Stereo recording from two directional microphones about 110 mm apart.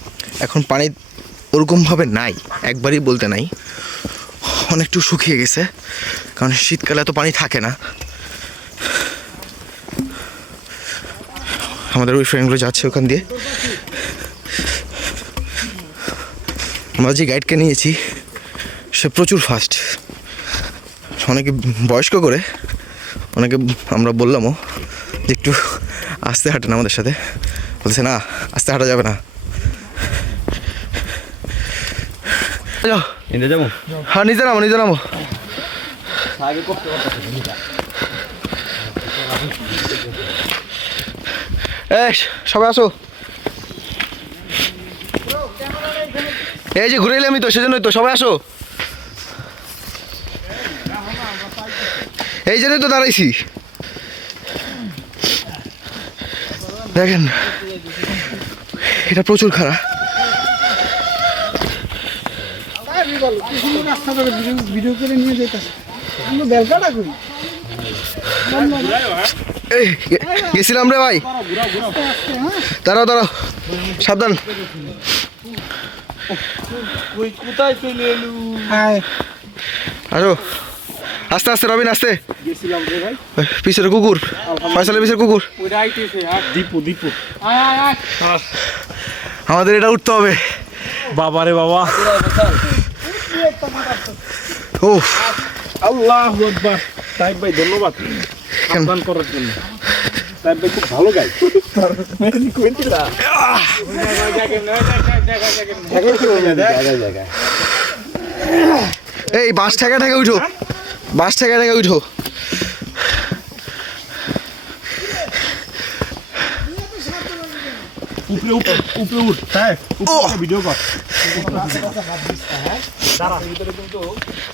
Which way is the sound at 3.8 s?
35° left (ahead or behind).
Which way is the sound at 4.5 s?
60° left (ahead or behind).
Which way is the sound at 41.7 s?
15° left (ahead or behind).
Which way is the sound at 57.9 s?
25° left (ahead or behind).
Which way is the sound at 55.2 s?
45° left (ahead or behind).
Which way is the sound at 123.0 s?
70° left (ahead or behind).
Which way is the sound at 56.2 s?
30° left (ahead or behind).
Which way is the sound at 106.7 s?
30° left (ahead or behind).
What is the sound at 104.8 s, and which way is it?
Speech, 5° left (ahead or behind).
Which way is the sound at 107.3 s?
45° left (ahead or behind).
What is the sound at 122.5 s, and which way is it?
Speech, 50° left (ahead or behind).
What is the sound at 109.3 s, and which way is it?
Speech, 30° left (ahead or behind).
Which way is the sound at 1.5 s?
40° left (ahead or behind).